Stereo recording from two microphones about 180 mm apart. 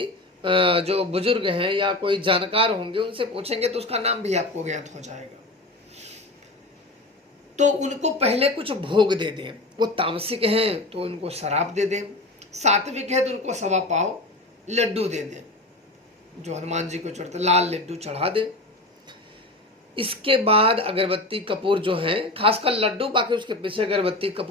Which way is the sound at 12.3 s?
40° right (ahead or behind).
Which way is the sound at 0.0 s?
30° right (ahead or behind).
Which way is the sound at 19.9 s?
30° right (ahead or behind).